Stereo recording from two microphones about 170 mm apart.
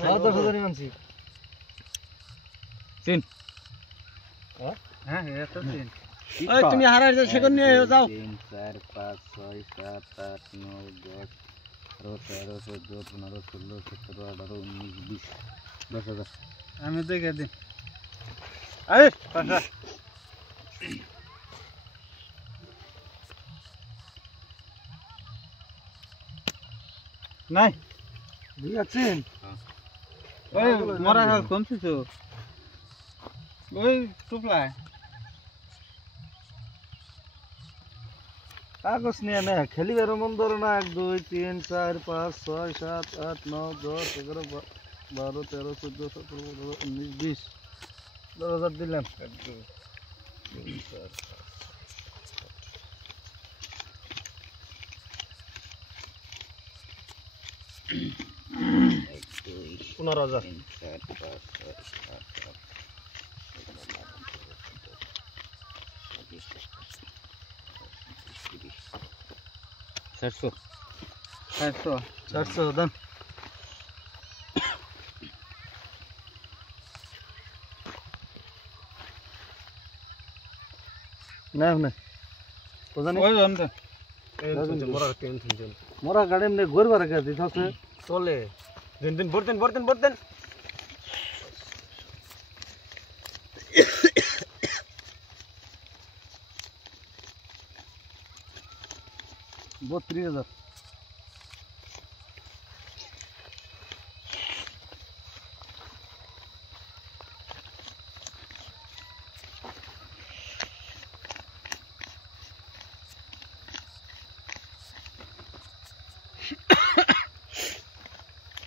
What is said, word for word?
দশ হাজারই মানছি তিন হ্যাঁ এটা তো তিন ওই তুমি হারাই যাও সেকন্ড নিয়ে যাও তিন চার পাঁচ ছয় সাত আট নয় দশ এগারো তেরো চৌদ্দ পনেরো ষোলো সতেরো আঠারো উনিশ বিশ দশ হাজার আমি দেখে দিন আরে পাঁচা নাই দুই আছেন ওই মরা ঘাস কোন ছিছো ওই টুপলা কাগজ নিয়ে না খেলিবার মন ধরো না এক দুই তিন চার পাঁচ ছয় সাত আট নয় দশ এগারো বারো তেরো চোদ্দ সতেরো আঠারো উনিশ বিশ দশ হাজার দিলাম এক দুই তিন চার পনেরো হাজার চার পাঁচ ছয় সাত আট চারশো চারশো চারশো দেন না না কোজানি ওই জানতে মোরা টেনশন মোরা গাড়ি এমনি ঘুরবার কে দিছছে চলে দিন দিন বর্তন বর্তন বর্তন বত্রিশ হাজার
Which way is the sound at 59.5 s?
65° left (ahead or behind).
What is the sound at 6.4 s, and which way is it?
Speech, 90° left.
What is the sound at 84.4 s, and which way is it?
Speech, 20° left (ahead or behind).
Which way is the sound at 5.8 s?
15° left (ahead or behind).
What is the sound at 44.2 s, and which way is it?
Speech, 20° left (ahead or behind).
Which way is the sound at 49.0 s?
40° left (ahead or behind).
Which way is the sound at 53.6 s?
50° left (ahead or behind).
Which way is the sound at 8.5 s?
40° left (ahead or behind).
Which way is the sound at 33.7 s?
60° left (ahead or behind).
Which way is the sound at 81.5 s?
20° left (ahead or behind).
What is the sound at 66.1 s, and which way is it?
Rowboat, 35° left (ahead or behind).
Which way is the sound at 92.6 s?
20° left (ahead or behind).